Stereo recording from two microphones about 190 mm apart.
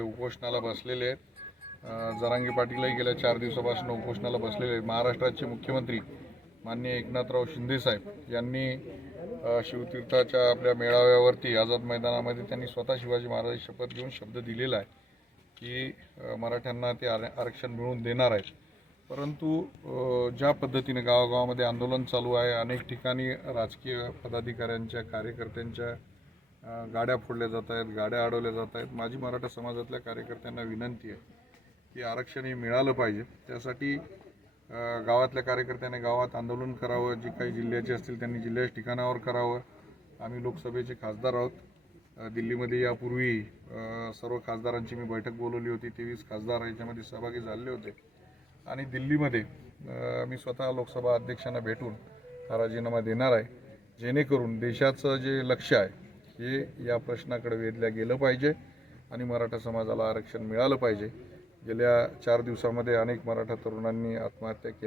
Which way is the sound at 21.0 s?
10° right (ahead or behind).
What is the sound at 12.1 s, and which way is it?
Speech, 10° left (ahead or behind).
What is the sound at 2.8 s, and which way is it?
Speech, 10° left (ahead or behind).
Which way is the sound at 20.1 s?
10° right (ahead or behind).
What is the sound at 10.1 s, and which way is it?
A man's voice, 5° right (ahead or behind).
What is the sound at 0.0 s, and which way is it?
A man's voice, 5° right (ahead or behind).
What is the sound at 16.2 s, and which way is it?
A man's voice, 10° right (ahead or behind).